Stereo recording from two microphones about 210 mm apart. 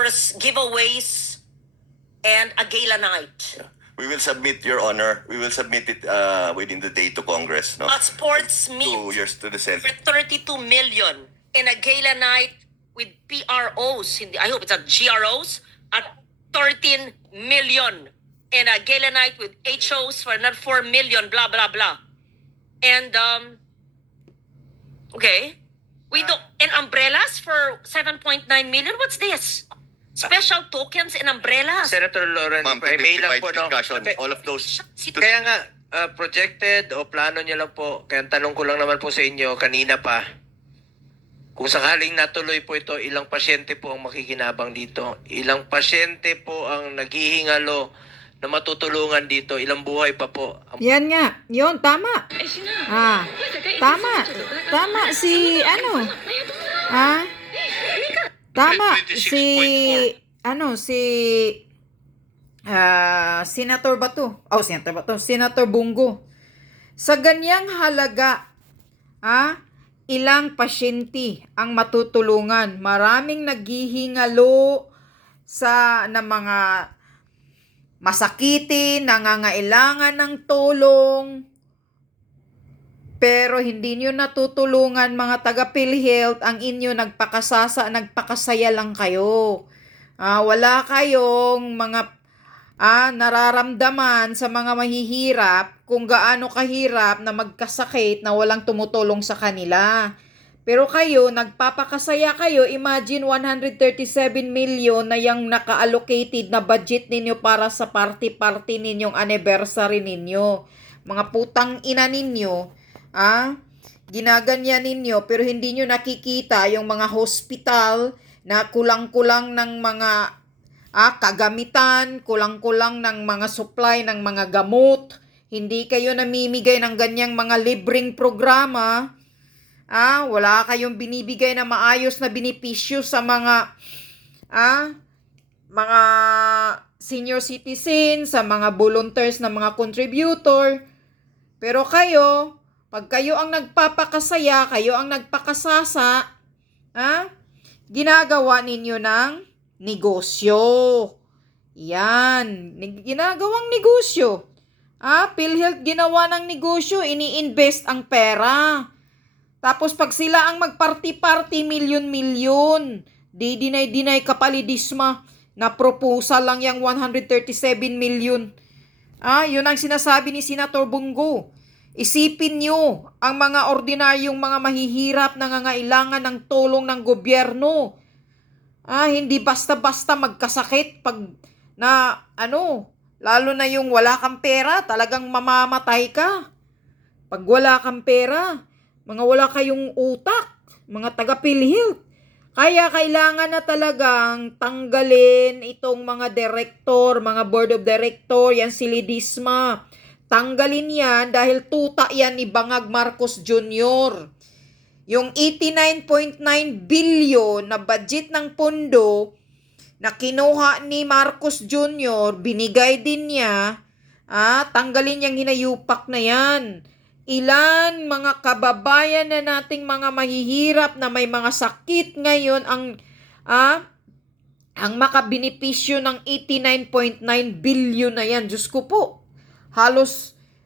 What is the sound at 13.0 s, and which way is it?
A woman's voice, centre (ahead or behind).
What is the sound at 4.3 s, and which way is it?
Speech, 25° right (ahead or behind).